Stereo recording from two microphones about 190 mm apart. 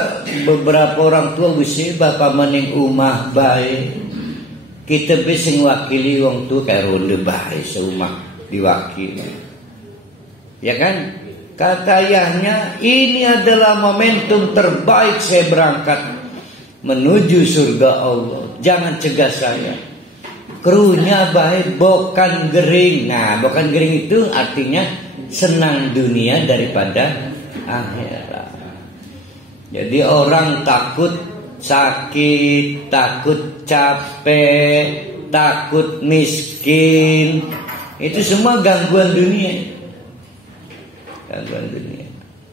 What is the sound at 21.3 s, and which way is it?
Mantra, 35° left (ahead or behind).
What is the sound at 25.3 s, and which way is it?
Mantra, 35° left (ahead or behind).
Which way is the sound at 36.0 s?
40° left (ahead or behind).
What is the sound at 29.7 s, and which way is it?
Mantra, 35° left (ahead or behind).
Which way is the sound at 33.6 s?
40° left (ahead or behind).